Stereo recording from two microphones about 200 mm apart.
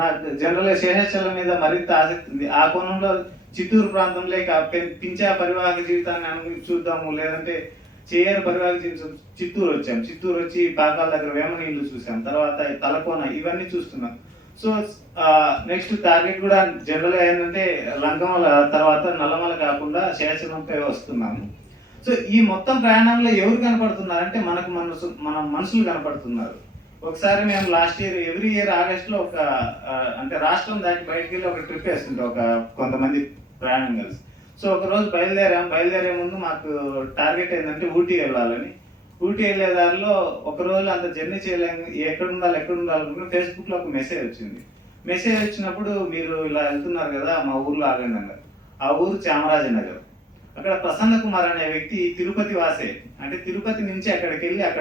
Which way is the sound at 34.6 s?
15° left (ahead or behind).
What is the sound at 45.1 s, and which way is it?
A man's voice, 15° left (ahead or behind).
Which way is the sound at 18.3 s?
15° left (ahead or behind).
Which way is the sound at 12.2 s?
15° left (ahead or behind).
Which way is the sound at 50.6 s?
15° left (ahead or behind).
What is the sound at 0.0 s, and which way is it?
Speech, 15° left (ahead or behind).